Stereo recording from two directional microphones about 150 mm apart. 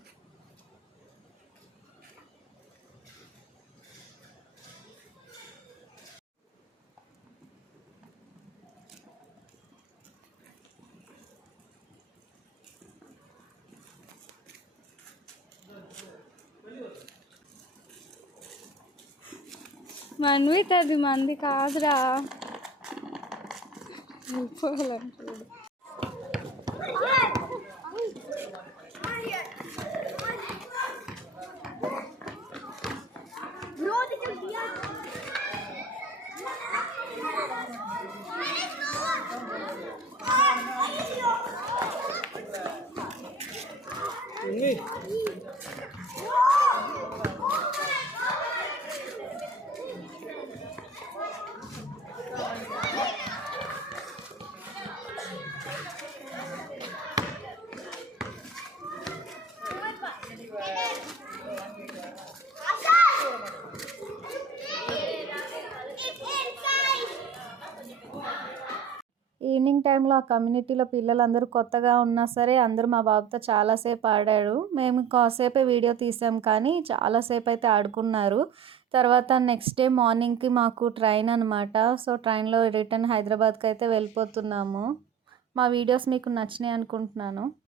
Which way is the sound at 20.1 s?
30° left (ahead or behind).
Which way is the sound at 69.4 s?
40° right (ahead or behind).